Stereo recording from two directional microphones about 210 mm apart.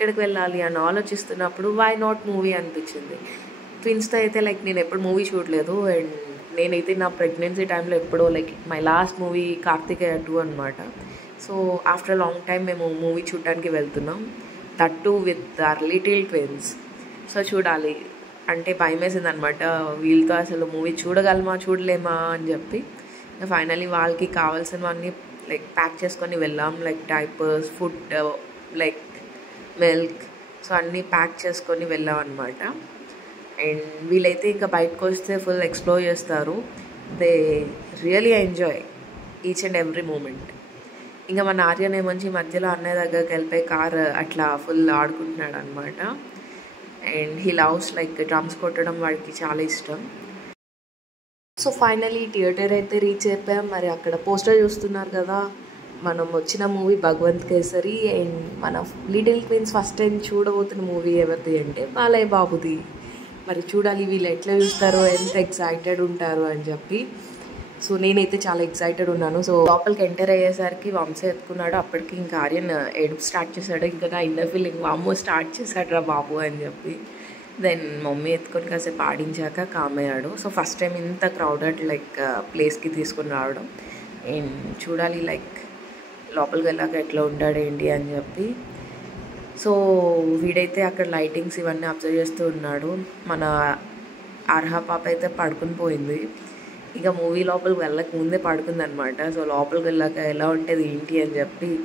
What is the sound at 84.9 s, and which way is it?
A man's voice, 10° right (ahead or behind).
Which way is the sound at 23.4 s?
10° right (ahead or behind).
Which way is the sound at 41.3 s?
10° right (ahead or behind).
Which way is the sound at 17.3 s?
5° right (ahead or behind).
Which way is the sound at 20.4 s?
10° right (ahead or behind).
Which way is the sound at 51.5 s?
20° right (ahead or behind).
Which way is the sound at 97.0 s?
10° right (ahead or behind).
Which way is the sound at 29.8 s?
15° right (ahead or behind).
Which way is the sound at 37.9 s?
10° right (ahead or behind).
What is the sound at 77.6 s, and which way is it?
A woman's voice, 10° right (ahead or behind).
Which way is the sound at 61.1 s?
20° right (ahead or behind).